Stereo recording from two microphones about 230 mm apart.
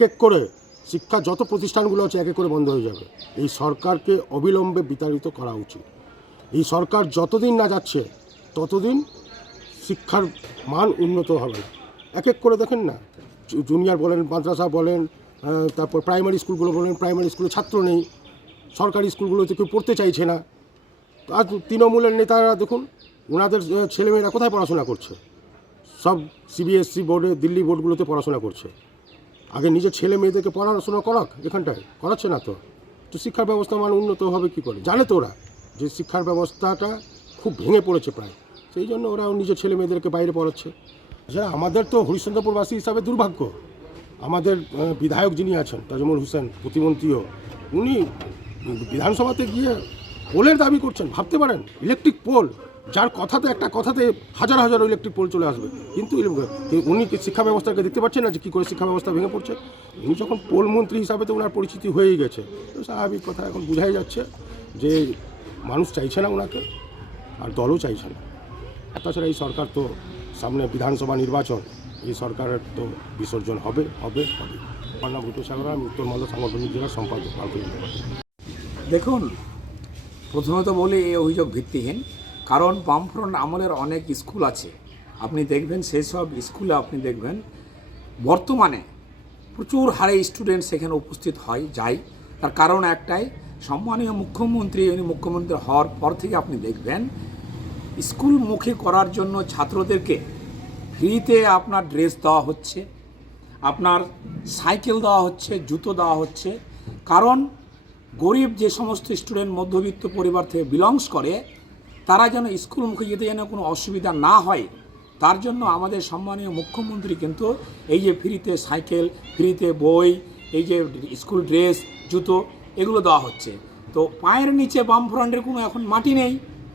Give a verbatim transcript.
এক করে শিক্ষা যত প্রতিষ্ঠানগুলো আছে এক এক করে বন্ধ হয়ে যাবে। এই সরকারকে অবিলম্বে বিতাড়িত করা উচিত। এই সরকার যতদিন না যাচ্ছে ততদিন শিক্ষার মান উন্নত হবে। এক এক করে দেখেন না, জুনিয়র বলেন, মাদ্রাসা বলেন, তারপর প্রাইমারি স্কুলগুলো বলেন, প্রাইমারি স্কুলে ছাত্র নেই, সরকারি স্কুলগুলোতে কেউ পড়তে চাইছে না। আর তৃণমূলের নেতারা দেখুন ওনাদের ছেলেমেয়েরা কোথায় পড়াশোনা করছে, সব সিবিএসসি বোর্ডে, দিল্লি বোর্ডগুলোতে পড়াশোনা করছে। আগে নিজের ছেলে মেয়েদেরকে পড়াশোনা করাক, এখানটায় করাচ্ছে না তো। তো শিক্ষার ব্যবস্থা মান উন্নত হবে কী করে? জানে তো ওরা যে শিক্ষার ব্যবস্থাটা খুব ভেঙে পড়েছে প্রায়, সেই জন্য ওরা নিজের ছেলে মেয়েদেরকে বাইরে পড়াচ্ছে। যারা আমাদের তো হরিশ্চন্দ্রপুরবাসী হিসাবে দুর্ভাগ্য, আমাদের বিধায়ক যিনি আছেন তাজমুল হোসেন প্রতিমন্ত্রীও, উনি বিধানসভাতে গিয়ে পোলের দাবি করছেন। ভাবতে পারেন, ইলেকট্রিক পোল, যার কথাতে একটা কথাতে হাজার হাজার ইলেকট্রিক পোল চলে আসবে, কিন্তু উনি শিক্ষা ব্যবস্থাকে দেখতে পাচ্ছেন না যে কী করে শিক্ষা ব্যবস্থা ভেঙে পড়ছে। উনি যখন পোল মন্ত্রী হিসাবে তো ওনার পরিচিতি হয়েই গেছে, তো স্বাভাবিক কথা এখন বোঝাই যাচ্ছে যে মানুষ চাইছে না ওনাকে, আর দলও চাইছে না। তাছাড়া এই সরকার তো সামনে বিধানসভা নির্বাচন, এই সরকারের তো বিসর্জন হবে হবে হবে আমার নাম ভূপেশ সাগর, আমি উত্তর মালদা সাংগঠনিক জেলার সম্পাদক। দেখুন, প্রথমত বলি এই অভিযোগ ভিত্তিহীন, কারণ বামফ্রন্ট আমলের অনেক স্কুল আছে, আপনি দেখবেন সেই সব স্কুলে আপনি দেখবেন বর্তমানে প্রচুর হারে স্টুডেন্ট সেখানে উপস্থিত হয় যায়। তার কারণ একটাই, সম্মানীয় মুখ্যমন্ত্রী উনি মুখ্যমন্ত্রী হওয়ার পর থেকে আপনি দেখবেন স্কুলমুখী করার জন্য ছাত্রদেরকে ফ্রিতে আপনার ড্রেস দেওয়া হচ্ছে, আপনার সাইকেল দেওয়া হচ্ছে, জুতো দেওয়া হচ্ছে। কারণ গরিব যে সমস্ত স্টুডেন্ট মধ্যবিত্ত পরিবার থেকে বিলংস করে, তারা যেন স্কুলমুখী যেতে যেন কোনো অসুবিধা না হয়, তার জন্য আমাদের সম্মানীয় মুখ্যমন্ত্রী কিন্তু এই যে ফ্রিতে সাইকেল, ফ্রিতে বই, এই যে স্কুল ড্রেস, জুতো এগুলো দেওয়া হচ্ছে। তো পায়ের নিচে বামফ্রন্টের কোনো এখন মাটি নেই।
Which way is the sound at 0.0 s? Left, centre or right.
Left.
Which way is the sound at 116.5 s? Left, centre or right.
Centre.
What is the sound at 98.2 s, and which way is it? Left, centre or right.
Speech, centre.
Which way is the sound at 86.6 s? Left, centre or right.
Left.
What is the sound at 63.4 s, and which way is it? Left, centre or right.
Speech, left.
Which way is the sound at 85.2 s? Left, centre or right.
Centre.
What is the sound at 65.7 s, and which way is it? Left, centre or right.
A man's voice, left.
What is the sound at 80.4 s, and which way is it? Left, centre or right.
A man's voice, left.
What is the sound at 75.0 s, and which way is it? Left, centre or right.
A man's voice, left.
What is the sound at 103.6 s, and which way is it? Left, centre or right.
Speech, left.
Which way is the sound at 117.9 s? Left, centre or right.
Left.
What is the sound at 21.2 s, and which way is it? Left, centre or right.
Speech, left.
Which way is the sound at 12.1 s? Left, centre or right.
Left.